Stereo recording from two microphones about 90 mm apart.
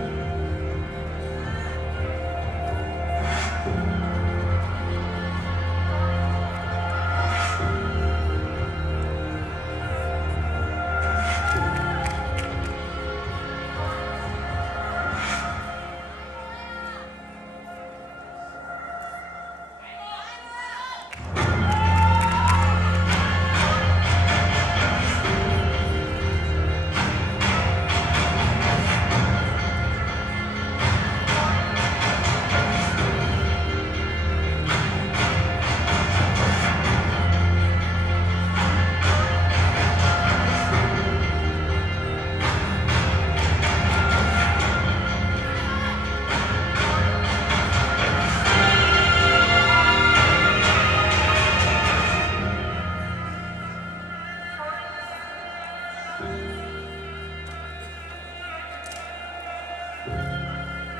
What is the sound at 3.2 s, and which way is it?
Music, 20° left (ahead or behind).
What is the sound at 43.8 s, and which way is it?
Vehicle, 20° left (ahead or behind).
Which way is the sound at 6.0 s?
10° left (ahead or behind).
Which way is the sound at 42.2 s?
20° left (ahead or behind).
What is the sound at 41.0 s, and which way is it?
Music, 20° right (ahead or behind).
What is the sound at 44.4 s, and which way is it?
Music, 15° left (ahead or behind).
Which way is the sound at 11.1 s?
15° left (ahead or behind).